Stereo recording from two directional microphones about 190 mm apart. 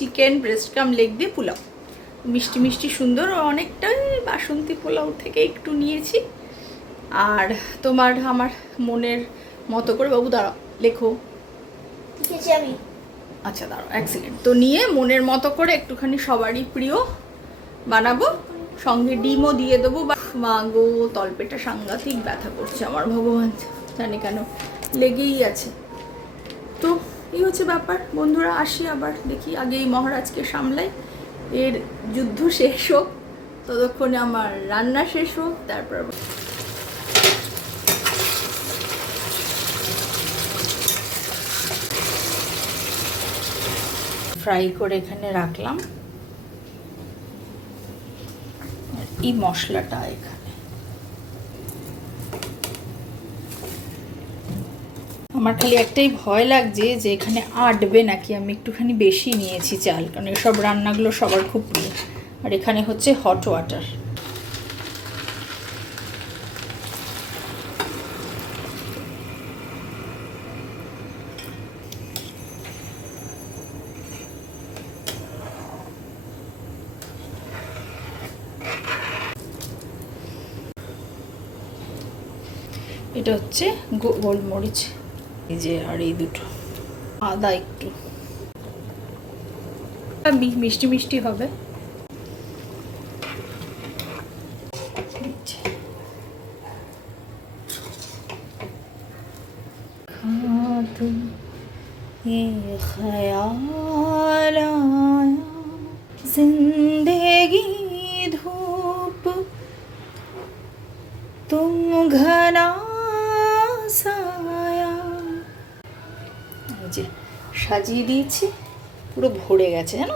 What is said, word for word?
Chicken breast কাম leg দিয়ে পোলাও, মিষ্টি মিষ্টি সুন্দর, অনেকটাই বাসন্তী পোলাও থেকে একটু নিয়েছি। আর তোমার আমার মনের মতো করে, বাবু দাঁড়াও লেখো, আমি আচ্ছা দাঁড়াও এক সেকেন্ড, তো নিয়ে মনের মতো করে একটুখানি সবারই প্রিয় বানাবো, সঙ্গে ডিমও দিয়ে দেবো। মা গো, তলপেটা সাংঘাতিক ব্যথা করছে আমার, ভগবান জানি কেন লেগেই আছে। তো এই হচ্ছে ব্যাপার বন্ধুরা, আসি আবার দেখি, আগে এই মহারাজকে সামলাই, এর যুদ্ধ শেষ হোক, ততক্ষণে আমার রান্না শেষ হোক, তারপর ফ্রাই করে এখানে রাখলাম। এই মশলাটা এখানে আমার খালি একটাই ভয় লাগছে যে এখানে আটবে নাকি, আমি একটুখানি বেশি নিয়েছি চাল, কারণ এসব রান্নাগুলো সবার খুব প্রিয়। আর এখানে হচ্ছে হট ওয়াটার, এটা হচ্ছে গোলমরিচ, এই যে, আর এই দুটো আদা, একটু মিষ্টি মিষ্টি হবে। जिंदगी धूप तुम घना साया, যে সাজিয়ে দিয়েছি, পুরো ভরে গেছে জানো।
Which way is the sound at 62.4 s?
5° right (ahead or behind).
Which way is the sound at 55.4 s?
Centre (ahead or behind).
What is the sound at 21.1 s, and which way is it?
Speech, 5° left (ahead or behind).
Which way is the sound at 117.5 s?
15° right (ahead or behind).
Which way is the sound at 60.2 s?
Centre (ahead or behind).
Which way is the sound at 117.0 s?
Centre (ahead or behind).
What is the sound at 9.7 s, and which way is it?
A woman's voice, 5° left (ahead or behind).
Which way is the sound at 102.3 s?
5° left (ahead or behind).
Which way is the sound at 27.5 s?
20° left (ahead or behind).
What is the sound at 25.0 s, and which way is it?
A woman's voice, 20° left (ahead or behind).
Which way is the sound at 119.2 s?
Centre (ahead or behind).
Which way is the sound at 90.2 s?
5° left (ahead or behind).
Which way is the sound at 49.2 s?
Centre (ahead or behind).